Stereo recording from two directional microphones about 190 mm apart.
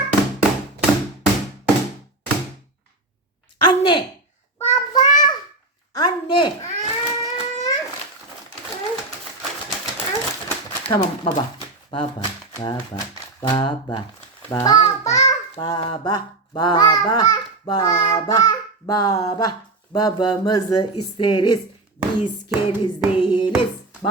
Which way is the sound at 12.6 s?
20° left (ahead or behind).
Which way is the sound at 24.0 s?
40° left (ahead or behind).